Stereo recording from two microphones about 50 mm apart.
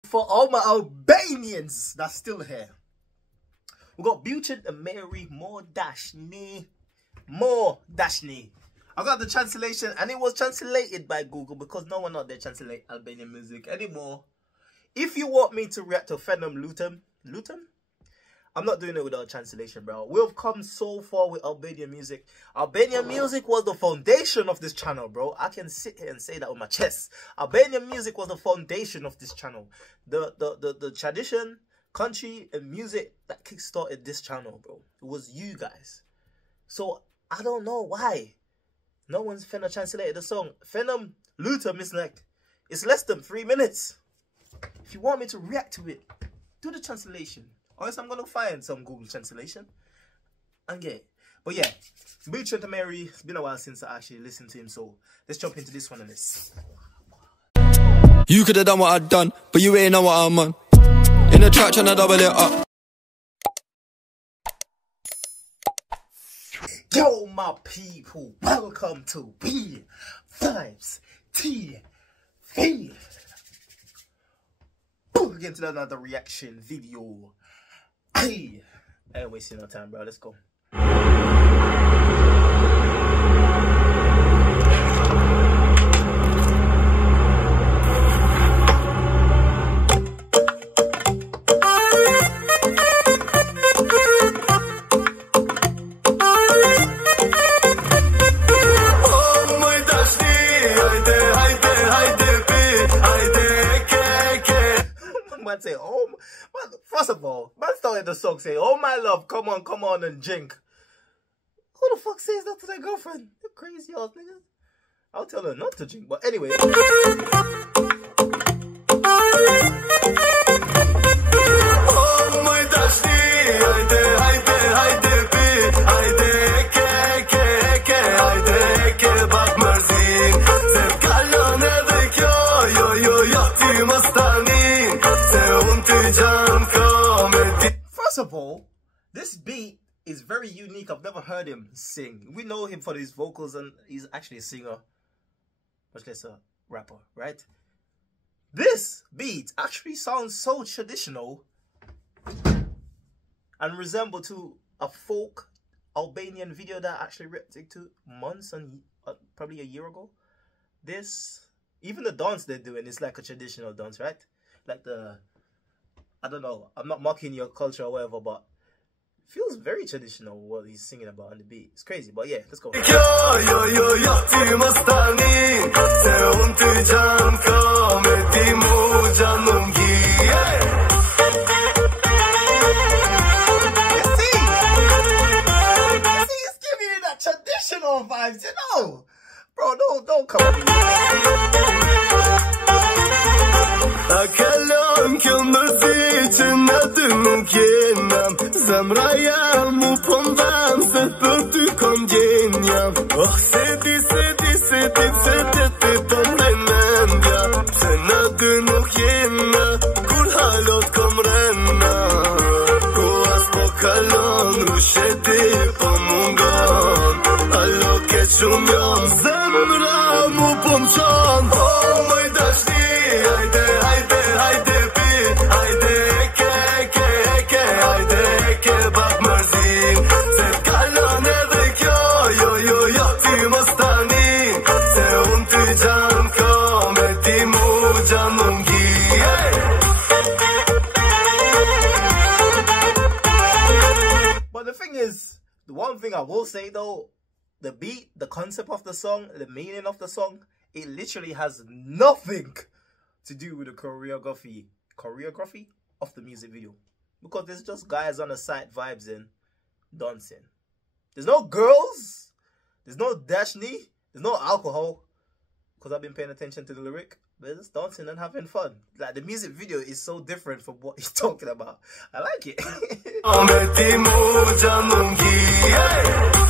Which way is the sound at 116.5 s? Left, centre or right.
Right.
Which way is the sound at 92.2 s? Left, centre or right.
Right.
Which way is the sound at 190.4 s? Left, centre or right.
Right.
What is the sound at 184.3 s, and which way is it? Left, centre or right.
Music, right.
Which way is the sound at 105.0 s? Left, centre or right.
Centre.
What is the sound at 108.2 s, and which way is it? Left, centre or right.
Speech, centre.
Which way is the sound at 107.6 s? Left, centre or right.
Centre.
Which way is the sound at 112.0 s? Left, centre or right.
Centre.